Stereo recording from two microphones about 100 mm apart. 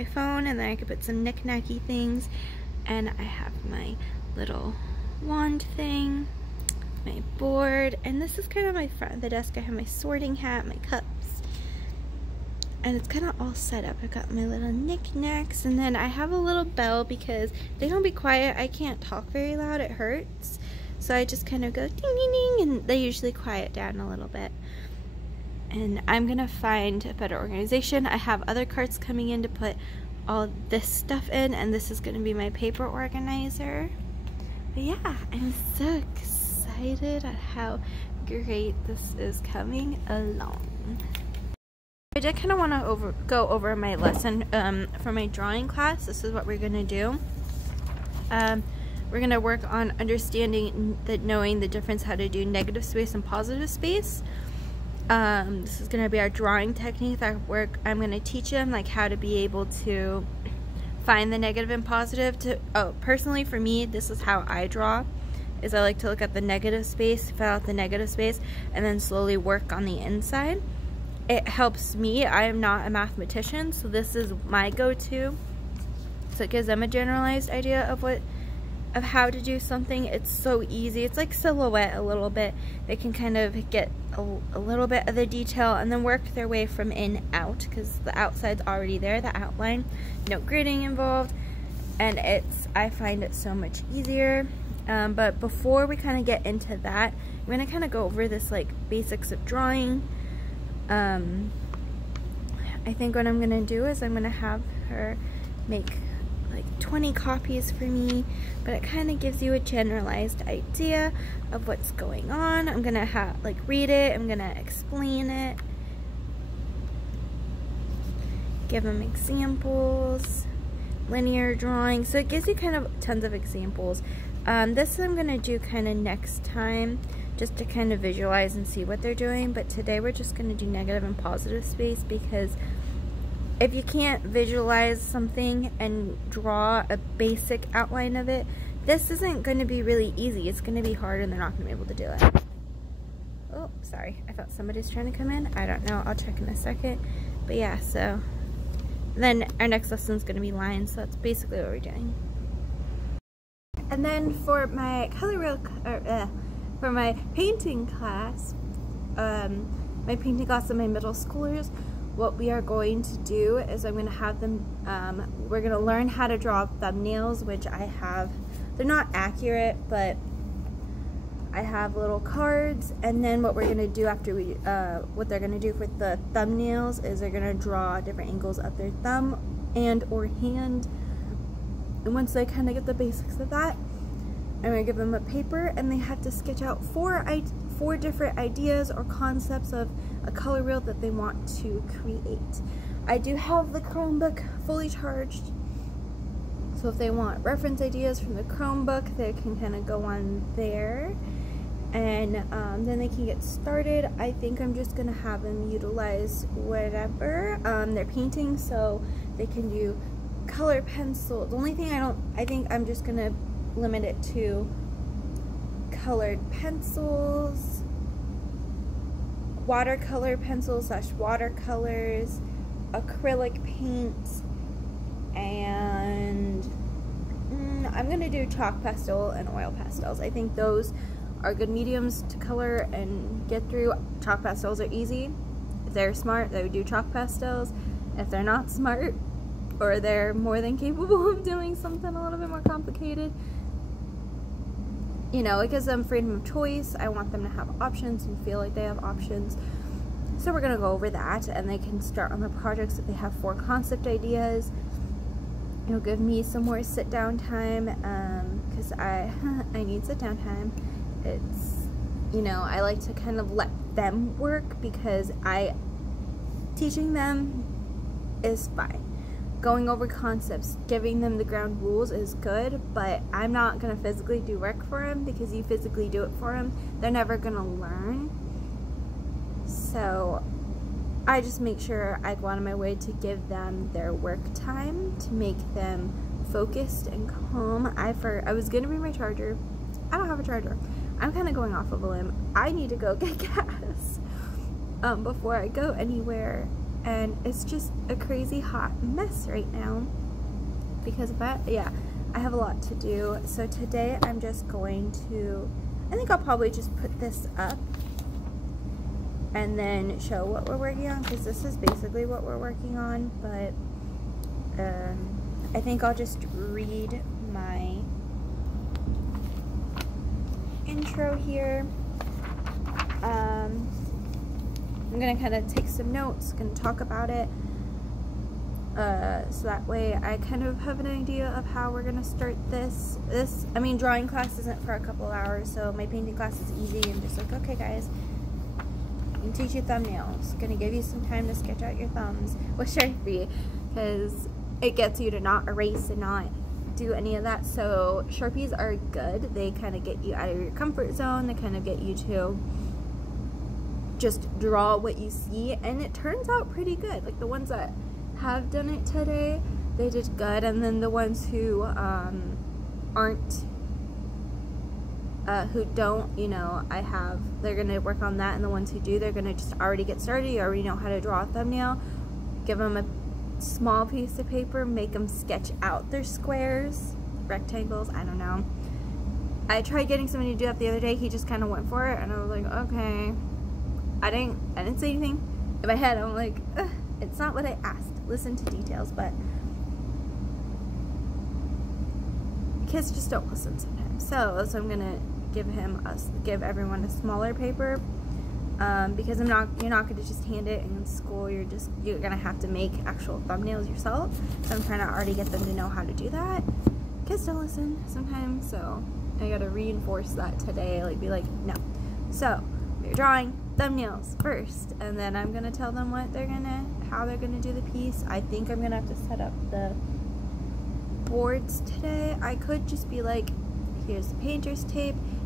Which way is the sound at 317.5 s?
5° left (ahead or behind).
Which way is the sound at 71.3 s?
10° left (ahead or behind).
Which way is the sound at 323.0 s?
Centre (ahead or behind).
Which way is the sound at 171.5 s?
Centre (ahead or behind).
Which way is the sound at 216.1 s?
5° left (ahead or behind).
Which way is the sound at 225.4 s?
5° left (ahead or behind).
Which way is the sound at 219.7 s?
5° left (ahead or behind).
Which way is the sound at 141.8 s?
25° left (ahead or behind).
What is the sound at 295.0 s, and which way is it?
Speech, 5° left (ahead or behind).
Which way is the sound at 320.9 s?
Centre (ahead or behind).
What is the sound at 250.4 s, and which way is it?
Speech, centre (ahead or behind).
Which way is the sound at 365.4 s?
Centre (ahead or behind).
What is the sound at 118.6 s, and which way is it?
A woman's voice, 15° left (ahead or behind).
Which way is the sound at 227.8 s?
5° left (ahead or behind).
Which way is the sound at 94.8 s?
15° left (ahead or behind).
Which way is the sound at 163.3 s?
10° left (ahead or behind).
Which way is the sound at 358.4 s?
5° right (ahead or behind).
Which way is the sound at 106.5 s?
15° left (ahead or behind).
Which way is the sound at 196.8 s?
Centre (ahead or behind).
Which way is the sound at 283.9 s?
5° right (ahead or behind).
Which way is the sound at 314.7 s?
5° right (ahead or behind).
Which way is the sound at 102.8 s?
20° left (ahead or behind).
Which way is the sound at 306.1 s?
Centre (ahead or behind).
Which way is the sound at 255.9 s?
Centre (ahead or behind).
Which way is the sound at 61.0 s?
Centre (ahead or behind).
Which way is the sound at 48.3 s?
5° left (ahead or behind).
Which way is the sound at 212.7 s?
10° left (ahead or behind).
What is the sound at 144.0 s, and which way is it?
Speech, 20° left (ahead or behind).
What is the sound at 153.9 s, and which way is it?
A woman's voice, centre (ahead or behind).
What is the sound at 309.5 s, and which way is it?
Speech, 5° left (ahead or behind).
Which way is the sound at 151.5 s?
10° right (ahead or behind).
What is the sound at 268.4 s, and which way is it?
A woman's voice, 10° right (ahead or behind).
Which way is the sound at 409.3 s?
Centre (ahead or behind).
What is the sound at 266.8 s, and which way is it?
Speech, centre (ahead or behind).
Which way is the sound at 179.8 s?
Centre (ahead or behind).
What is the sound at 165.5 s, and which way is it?
A woman's voice, 10° left (ahead or behind).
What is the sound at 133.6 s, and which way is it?
A woman's voice, 20° left (ahead or behind).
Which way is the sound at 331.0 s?
Centre (ahead or behind).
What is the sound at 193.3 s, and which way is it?
A woman's voice, 15° right (ahead or behind).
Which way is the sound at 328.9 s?
5° right (ahead or behind).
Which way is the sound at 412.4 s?
5° left (ahead or behind).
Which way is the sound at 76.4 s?
10° left (ahead or behind).